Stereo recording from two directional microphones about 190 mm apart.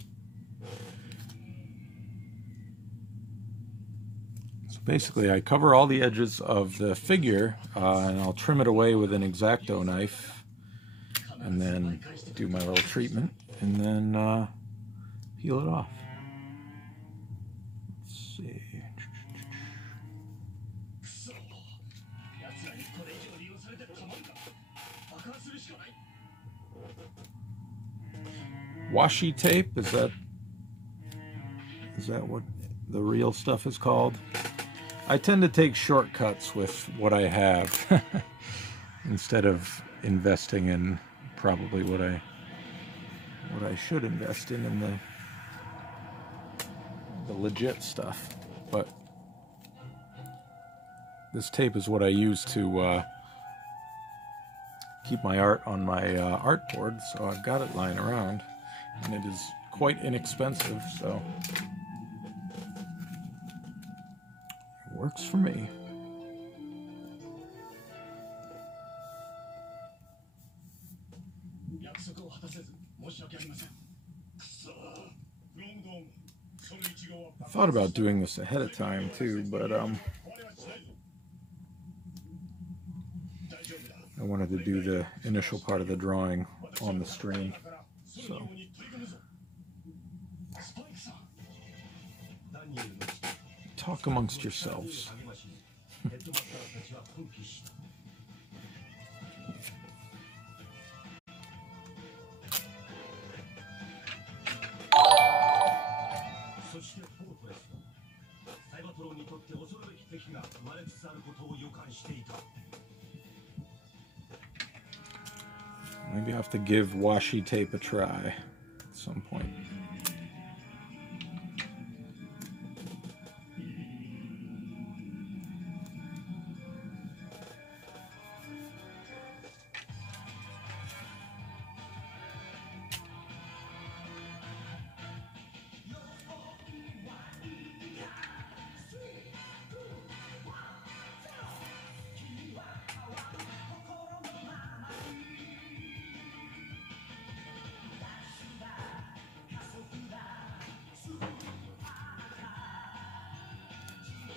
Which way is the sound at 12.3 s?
Centre (ahead or behind).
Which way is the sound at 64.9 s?
30° right (ahead or behind).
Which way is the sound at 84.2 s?
15° right (ahead or behind).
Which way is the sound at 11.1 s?
20° right (ahead or behind).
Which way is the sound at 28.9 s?
35° right (ahead or behind).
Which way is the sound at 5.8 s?
15° right (ahead or behind).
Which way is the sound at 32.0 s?
30° right (ahead or behind).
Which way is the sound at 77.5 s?
35° right (ahead or behind).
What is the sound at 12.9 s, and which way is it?
Speech, 15° right (ahead or behind).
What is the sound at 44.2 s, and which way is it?
Speech, 20° right (ahead or behind).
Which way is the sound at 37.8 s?
45° right (ahead or behind).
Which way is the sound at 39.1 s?
50° right (ahead or behind).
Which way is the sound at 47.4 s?
5° left (ahead or behind).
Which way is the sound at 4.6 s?
45° right (ahead or behind).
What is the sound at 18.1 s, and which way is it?
Music, 30° right (ahead or behind).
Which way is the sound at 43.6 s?
25° right (ahead or behind).